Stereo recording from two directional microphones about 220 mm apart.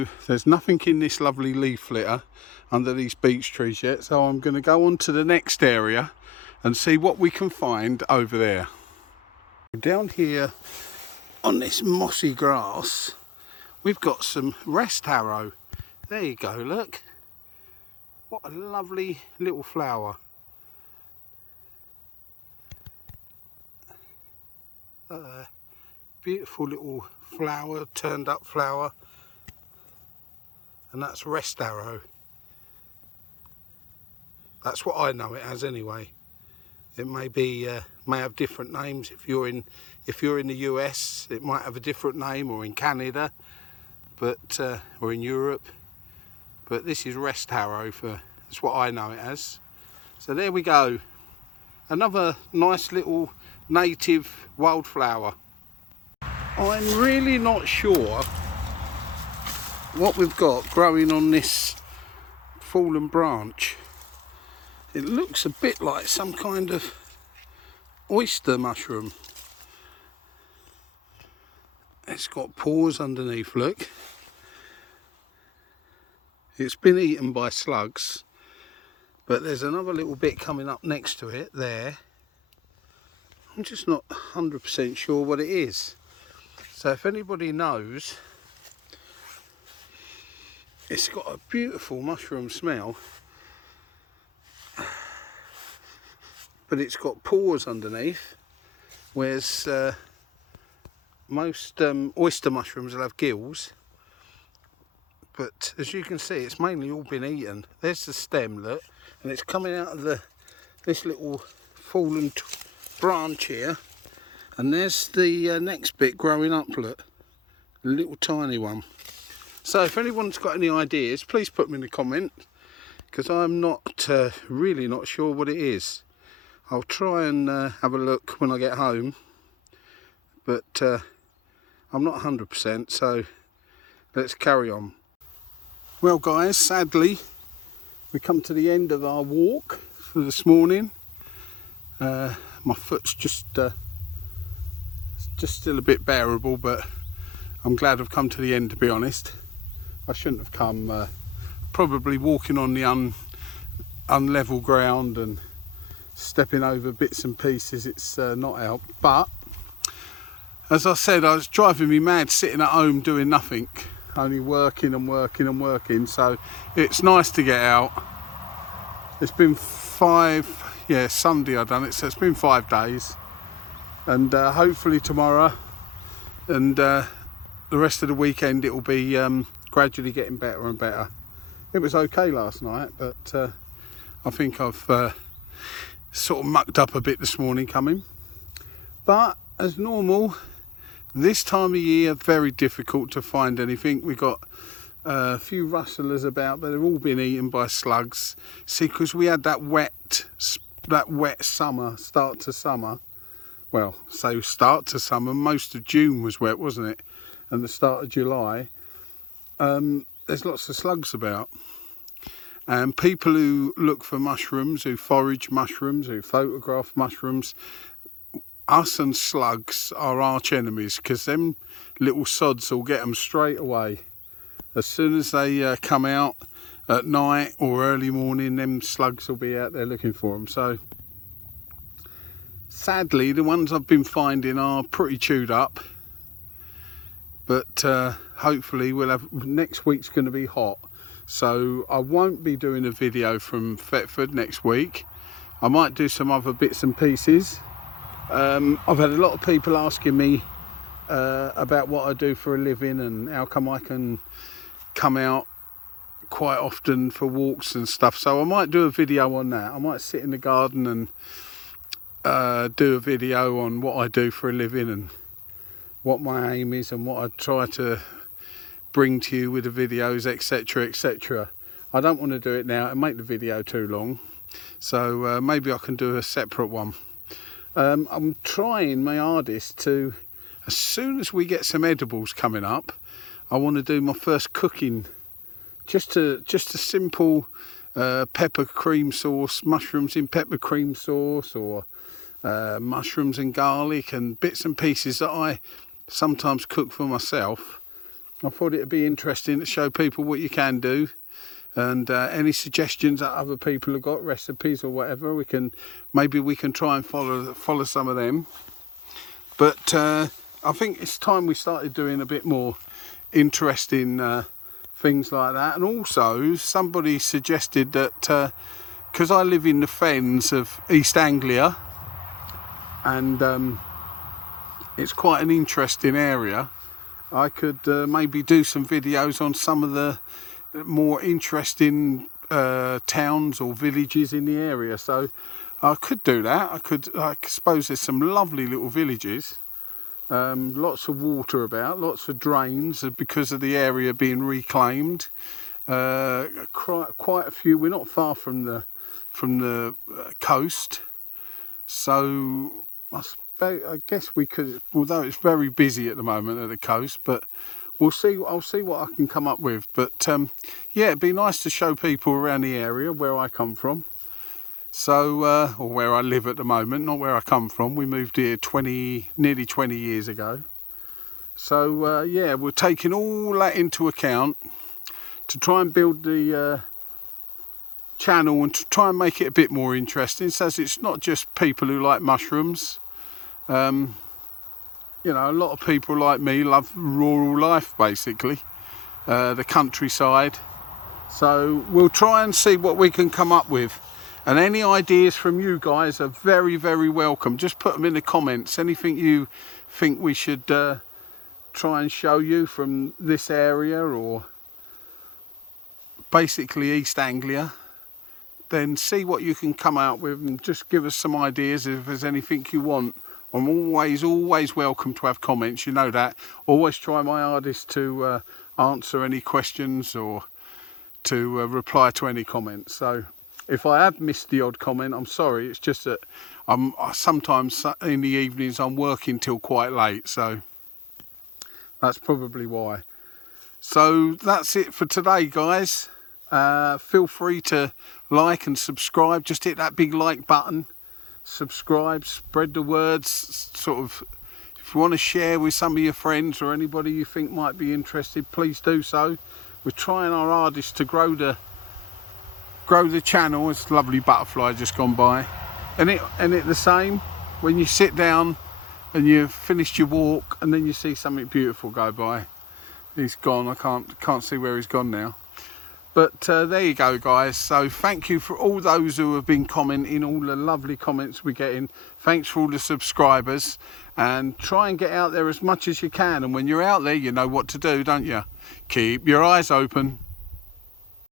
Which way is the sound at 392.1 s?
Centre (ahead or behind).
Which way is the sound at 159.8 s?
Centre (ahead or behind).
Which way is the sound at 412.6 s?
10° right (ahead or behind).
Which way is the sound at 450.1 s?
45° left (ahead or behind).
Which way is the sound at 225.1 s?
Centre (ahead or behind).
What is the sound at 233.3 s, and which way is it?
Speech, centre (ahead or behind).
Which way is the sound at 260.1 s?
20° left (ahead or behind).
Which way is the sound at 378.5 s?
5° right (ahead or behind).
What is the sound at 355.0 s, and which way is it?
Speech, 5° right (ahead or behind).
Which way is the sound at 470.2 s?
45° left (ahead or behind).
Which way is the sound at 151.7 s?
Centre (ahead or behind).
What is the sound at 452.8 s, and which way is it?
Speech, 10° right (ahead or behind).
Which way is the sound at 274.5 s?
Centre (ahead or behind).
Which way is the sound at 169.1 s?
15° left (ahead or behind).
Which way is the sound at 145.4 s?
15° left (ahead or behind).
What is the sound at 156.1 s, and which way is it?
Speech, 15° left (ahead or behind).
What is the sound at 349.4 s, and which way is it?
Speech, 5° right (ahead or behind).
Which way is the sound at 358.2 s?
60° left (ahead or behind).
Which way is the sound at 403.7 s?
80° left.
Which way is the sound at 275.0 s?
Centre (ahead or behind).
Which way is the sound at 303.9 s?
40° left (ahead or behind).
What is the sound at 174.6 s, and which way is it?
Speech, 15° left (ahead or behind).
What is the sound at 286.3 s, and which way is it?
Speech, 15° left (ahead or behind).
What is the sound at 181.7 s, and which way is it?
Speech, 15° left (ahead or behind).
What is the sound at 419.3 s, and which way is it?
Speech, 5° right (ahead or behind).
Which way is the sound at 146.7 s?
Centre (ahead or behind).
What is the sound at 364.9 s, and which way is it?
Speech, 5° right (ahead or behind).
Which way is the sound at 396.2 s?
40° left (ahead or behind).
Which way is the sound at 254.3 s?
Centre (ahead or behind).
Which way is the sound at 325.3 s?
5° right (ahead or behind).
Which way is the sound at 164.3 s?
20° left (ahead or behind).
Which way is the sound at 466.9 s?
Centre (ahead or behind).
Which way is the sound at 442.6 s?
40° left (ahead or behind).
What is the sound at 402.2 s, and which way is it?
Speech, 60° left (ahead or behind).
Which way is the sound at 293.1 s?
Centre (ahead or behind).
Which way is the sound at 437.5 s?
Centre (ahead or behind).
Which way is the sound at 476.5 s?
5° right (ahead or behind).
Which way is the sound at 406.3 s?
5° right (ahead or behind).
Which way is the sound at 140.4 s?
40° left (ahead or behind).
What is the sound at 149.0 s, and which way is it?
Speech, 15° left (ahead or behind).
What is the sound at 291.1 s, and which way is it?
Speech, 45° left (ahead or behind).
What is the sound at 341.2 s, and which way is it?
Speech, 45° left (ahead or behind).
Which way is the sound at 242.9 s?
Centre (ahead or behind).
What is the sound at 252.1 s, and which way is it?
Speech, 15° left (ahead or behind).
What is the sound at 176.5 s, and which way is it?
Speech, centre (ahead or behind).